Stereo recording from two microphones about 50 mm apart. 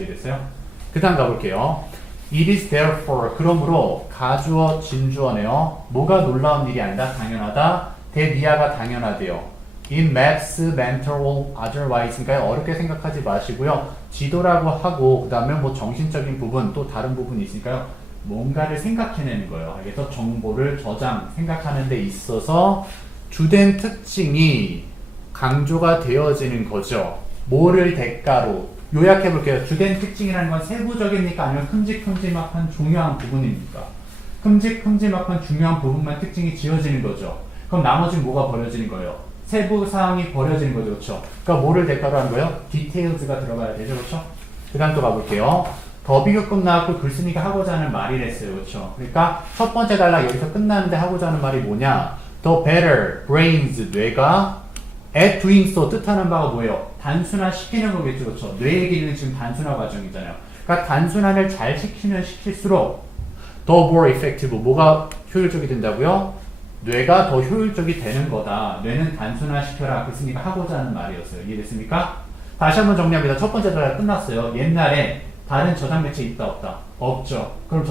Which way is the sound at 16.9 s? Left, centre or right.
Left.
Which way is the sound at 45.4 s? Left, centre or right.
Left.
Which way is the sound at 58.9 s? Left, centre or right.
Centre.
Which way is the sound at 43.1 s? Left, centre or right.
Centre.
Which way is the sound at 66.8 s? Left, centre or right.
Left.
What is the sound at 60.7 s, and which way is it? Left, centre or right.
Speech, left.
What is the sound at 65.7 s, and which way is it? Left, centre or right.
Speech, centre.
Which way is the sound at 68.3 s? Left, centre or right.
Centre.